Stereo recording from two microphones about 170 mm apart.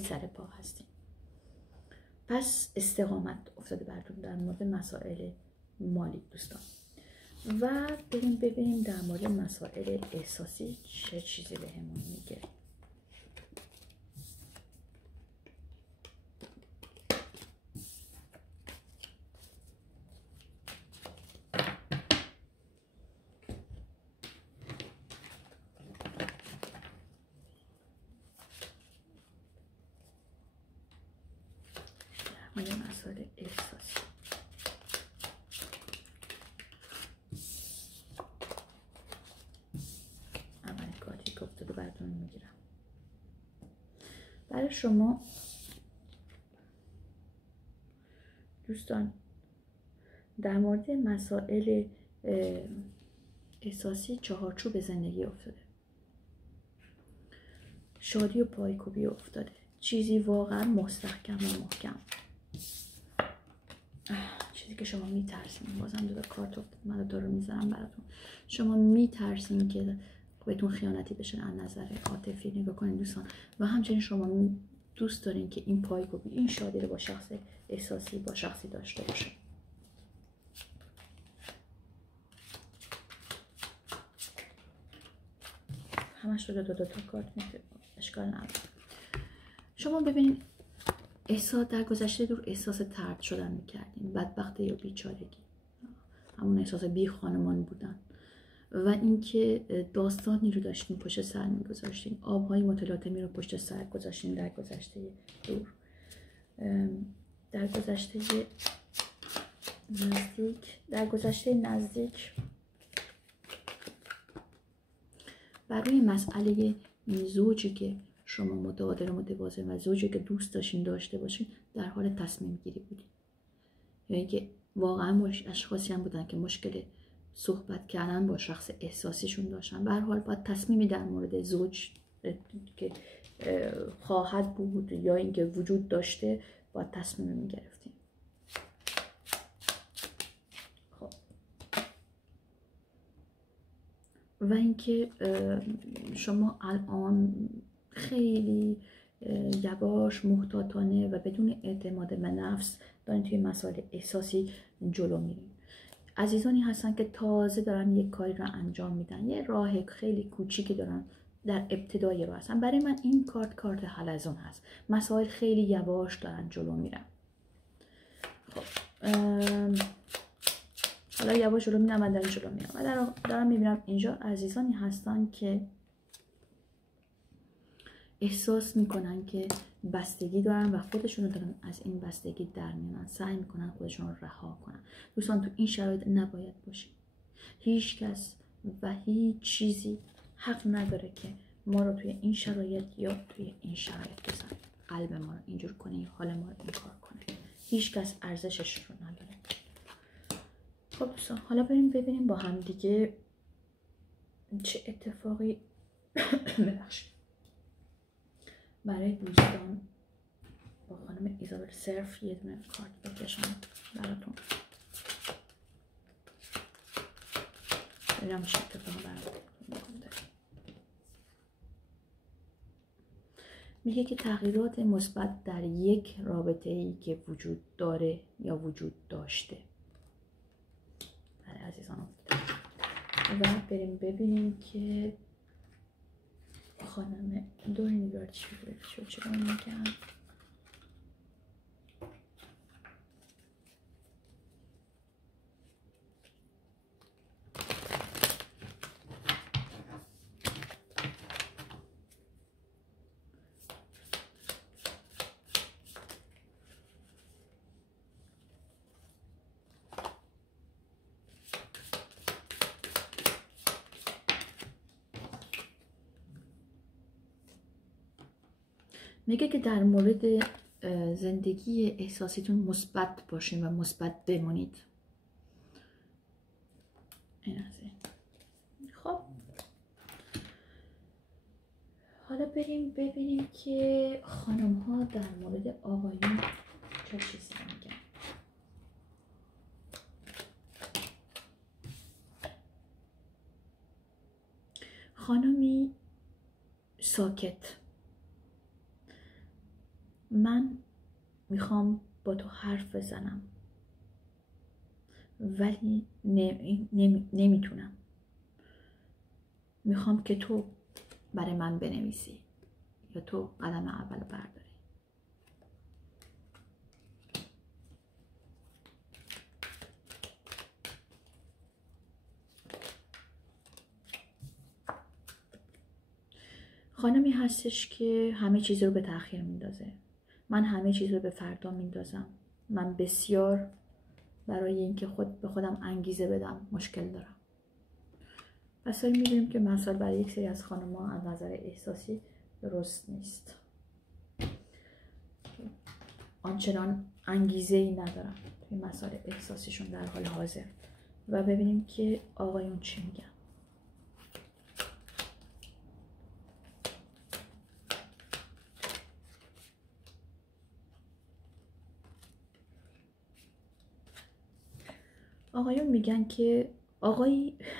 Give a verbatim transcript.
سر پا هستیم. پس استقامت افتاده براتون در مورد مسائل مالی دوستان. و بریم ببینیم در مورد مسائل احساسی چه چیزی بهمون میگه. مسائل احساسی اولین کارتی که افتاده براتون میگیرم. برای شما دوستان در مورد مسائل احساسی چهارچوب زندگی افتاده، شادی و پایکوبی افتاده، چیزی واقعا مستحکم و محکم، چیزی که شما میترسین. بازم دو تا کارت افتاد، من دو رو میذارم براتون. شما میترسین که بهتون خیانتی بشه از نظر عاطفی. نگاه کنین دوستان. و همچنین شما دوست دارین که این پایکوبی، این شادی رو با شخص احساسی، با شخصی داشته باشه. همش رو دو دو تا کارت میده، اشکال نداره. شما ببینید احساس در گذشته دور احساس طرد شدن میکردیم، بدبختی یا بیچارگی، همون احساس بی خانمان بودن و اینکه داستانی رو داشتیم پشت سر میگذاشتیم، آبهای متلاطمی رو پشت سر گذاشتیم در گذشته دور. در گذشته نزدیک در گذشته نزدیک برای مسئله این زوجی که شما متعادل و متوازن و زوجی که دوست داشتین داشته باشین در حال تصمیم گیری بودین، یا اینکه واقعا مش اشخاصی هم بودن که مشکل صحبت کردن با شخص احساسیشون داشتن. به هر حال باید تصمیمی در مورد زوج که خواهد بود یا اینکه وجود داشته باید تصمیم میگرفتیم. خب و اینکه شما الان خیلی یواش، محتاطانه و بدون اعتماد به نفس دارین توی مسائل احساسی جلو میرین. عزیزانی هستن که تازه دارن یک کاری رو انجام میدن، یه راه خیلی کوچیکی دارن، در ابتدای راه هستن. برای من این کارت کارت حلزون هست، مسائل خیلی یواش دارن جلو میرن. خب حالا یواش جلو میرن، من دارم جلو میرم و دارم, دارم میبینم اینجا عزیزانی هستن که احساس میکنن که بستگی دارن و خودشون رو دارن از این بستگی در میانن، سعی میکنن خودشون رو رها کنن. دوستان تو این شرایط نباید باشیم. هیچ کس و هیچ چیزی حق نداره که ما رو توی این شرایط یا توی این شرایط بزنه، قلب ما رو اینجور کنه، حال ما رو این کار کنه. هیچ کس ارزشش رو نداره. خب دوستان حالا بریم ببینیم با هم دیگه چه اتفاقی ببخشید برای دوستان با خانم ایزابل صرف یه دونه کارت بکشم براتون ببینم چه اتفاقی براتون میفته. میگه که تغییرات مثبت در یک رابطه ای که وجود داره یا وجود داشته. برای عزیزان و بریم ببینیم که خانم دورین گارد چی چرا میگن. میگه که در مورد زندگی احساسیتون مثبت باشین و مثبت بمونید. این از این. خب حالا بریم ببینیم که خانم ها در مورد آقایون چه چیزی میگن. خانمی ساکت، من میخوام با تو حرف بزنم ولی نمی، نمی، نمیتونم. میخوام که تو برای من بنویسی یا تو قدم اول برداری. خانمی هستش که همه چیز رو به تأخیر میندازه. من همه چیز رو به فردا میندازم. من بسیار برای اینکه خود به خودم انگیزه بدم مشکل دارم. پس می‌بینیم که مسائل برای یک سری از خانم‌ها از نظر احساسی درست نیست. آنچنان انگیزه‌ای ندارن توی مسائل احساسیشون در حال حاضر. و ببینیم که آقایون چی میگن. آقایون میگن که آقایی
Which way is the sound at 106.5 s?
5° left (ahead or behind).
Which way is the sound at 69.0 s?
Centre (ahead or behind).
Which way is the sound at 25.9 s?
10° left (ahead or behind).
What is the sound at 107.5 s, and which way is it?
Chopping, 15° left (ahead or behind).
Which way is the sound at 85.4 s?
5° left (ahead or behind).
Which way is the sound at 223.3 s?
5° left (ahead or behind).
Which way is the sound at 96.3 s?
5° left (ahead or behind).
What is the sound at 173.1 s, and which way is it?
Speech, 5° right (ahead or behind).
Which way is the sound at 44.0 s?
10° left (ahead or behind).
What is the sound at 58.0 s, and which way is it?
Speech, 10° left (ahead or behind).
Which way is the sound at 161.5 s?
5° left (ahead or behind).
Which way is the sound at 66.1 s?
15° left (ahead or behind).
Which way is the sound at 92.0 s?
5° left (ahead or behind).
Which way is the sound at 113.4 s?
10° left (ahead or behind).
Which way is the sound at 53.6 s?
5° left (ahead or behind).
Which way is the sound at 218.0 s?
5° left (ahead or behind).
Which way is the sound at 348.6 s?
25° left (ahead or behind).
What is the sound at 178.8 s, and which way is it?
A woman's voice, 15° left (ahead or behind).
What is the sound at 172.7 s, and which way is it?
A woman's voice, 5° left (ahead or behind).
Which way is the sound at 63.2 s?
10° left (ahead or behind).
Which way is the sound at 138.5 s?
Centre (ahead or behind).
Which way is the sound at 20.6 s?
10° left (ahead or behind).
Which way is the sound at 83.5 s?
5° left (ahead or behind).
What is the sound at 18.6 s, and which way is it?
Shuffling cards, 20° left (ahead or behind).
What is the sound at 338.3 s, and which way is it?
Speech, 10° left (ahead or behind).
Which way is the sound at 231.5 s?
10° left (ahead or behind).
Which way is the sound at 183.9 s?
5° left (ahead or behind).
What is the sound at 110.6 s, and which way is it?
A woman's voice, 10° left (ahead or behind).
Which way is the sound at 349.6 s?
20° left (ahead or behind).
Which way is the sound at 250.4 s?
5° right (ahead or behind).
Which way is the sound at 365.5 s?
5° left (ahead or behind).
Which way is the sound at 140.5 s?
Centre (ahead or behind).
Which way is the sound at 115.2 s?
5° left (ahead or behind).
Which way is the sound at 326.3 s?
5° left (ahead or behind).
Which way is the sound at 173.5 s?
5° left (ahead or behind).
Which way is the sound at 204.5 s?
10° left (ahead or behind).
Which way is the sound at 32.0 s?
10° left (ahead or behind).